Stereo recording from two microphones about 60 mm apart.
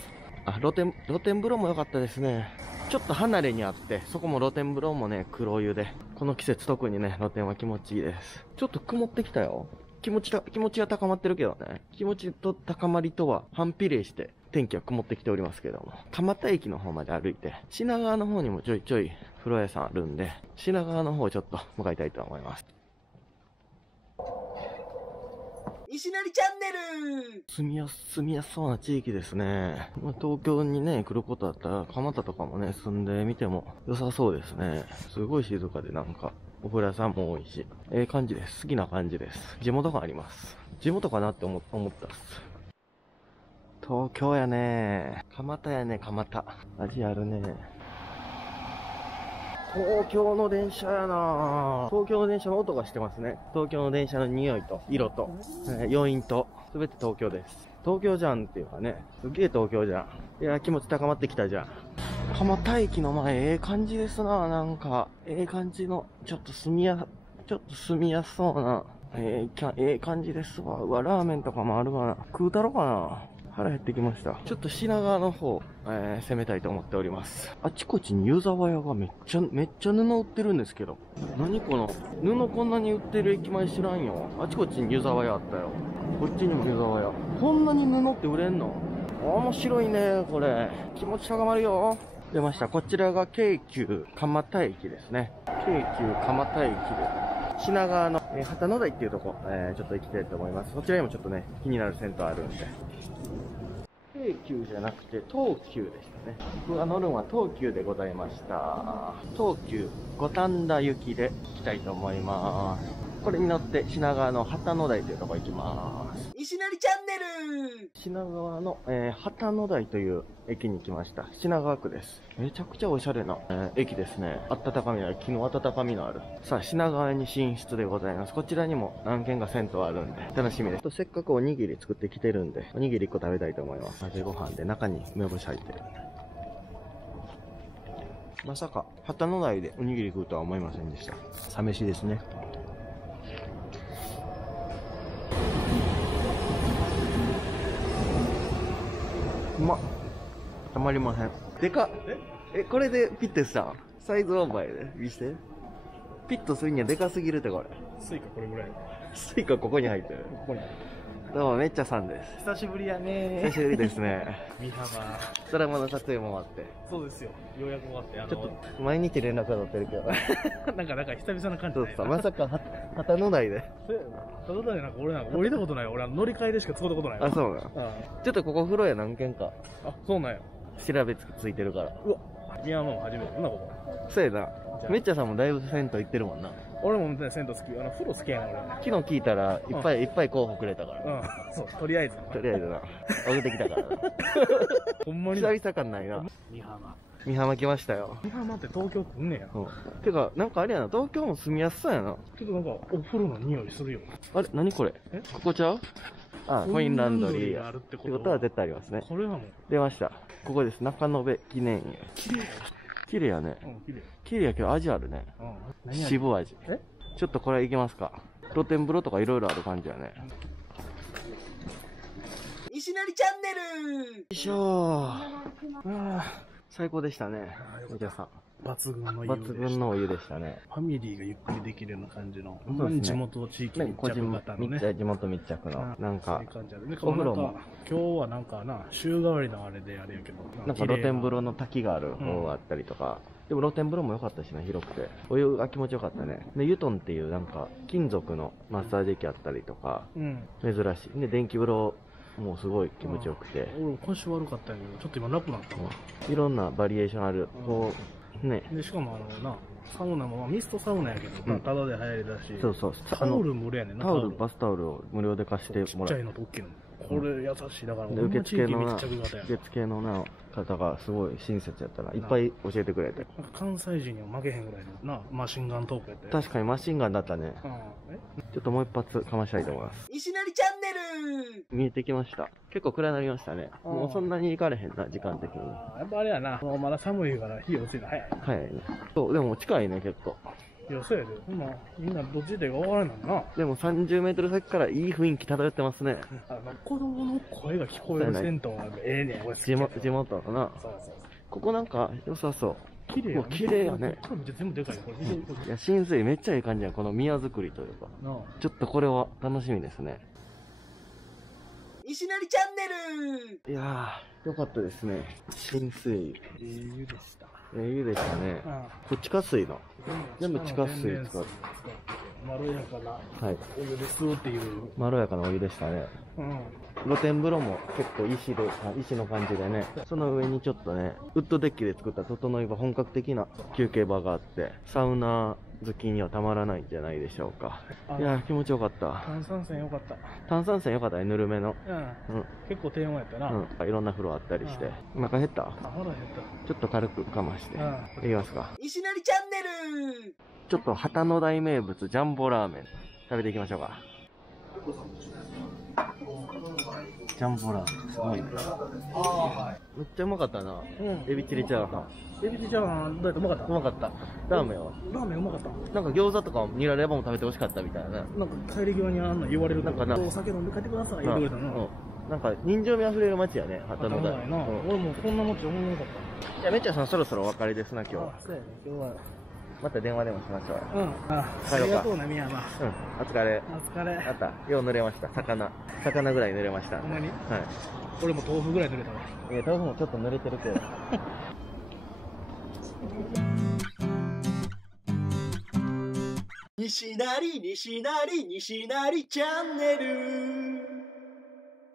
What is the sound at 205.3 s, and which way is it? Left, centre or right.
A man's voice, centre.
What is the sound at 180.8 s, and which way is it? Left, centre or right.
Speech, right.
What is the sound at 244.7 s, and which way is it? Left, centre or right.
Speech, centre.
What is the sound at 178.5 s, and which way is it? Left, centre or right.
A man's voice, right.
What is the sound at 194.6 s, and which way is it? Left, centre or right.
Speech, left.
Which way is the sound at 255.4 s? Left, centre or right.
Centre.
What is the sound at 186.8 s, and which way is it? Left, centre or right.
Speech, left.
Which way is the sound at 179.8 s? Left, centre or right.
Centre.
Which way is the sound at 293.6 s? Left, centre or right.
Centre.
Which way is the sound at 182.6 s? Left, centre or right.
Left.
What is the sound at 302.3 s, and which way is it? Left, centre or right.
Speech, right.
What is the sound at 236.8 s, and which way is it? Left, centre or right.
Speech, right.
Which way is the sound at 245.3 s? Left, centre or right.
Centre.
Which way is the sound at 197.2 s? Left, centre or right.
Centre.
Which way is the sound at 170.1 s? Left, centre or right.
Left.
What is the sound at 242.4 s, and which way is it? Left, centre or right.
Speech, centre.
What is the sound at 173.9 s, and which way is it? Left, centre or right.
A man's voice, centre.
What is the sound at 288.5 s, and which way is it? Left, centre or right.
Speech, centre.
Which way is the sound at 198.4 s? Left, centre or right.
Centre.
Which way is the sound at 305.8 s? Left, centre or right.
Centre.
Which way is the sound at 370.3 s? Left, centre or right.
Left.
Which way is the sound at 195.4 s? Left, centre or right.
Right.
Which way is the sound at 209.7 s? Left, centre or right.
Left.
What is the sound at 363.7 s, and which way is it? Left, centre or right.
Speech, centre.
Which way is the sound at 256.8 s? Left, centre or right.
Centre.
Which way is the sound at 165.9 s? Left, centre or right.
Centre.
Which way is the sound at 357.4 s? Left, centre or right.
Centre.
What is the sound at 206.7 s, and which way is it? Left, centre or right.
A man's voice, centre.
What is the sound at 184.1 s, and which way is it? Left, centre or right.
A man's voice, right.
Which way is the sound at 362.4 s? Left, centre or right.
Left.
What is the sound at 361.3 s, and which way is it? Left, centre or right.
Speech, right.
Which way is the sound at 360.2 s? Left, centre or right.
Centre.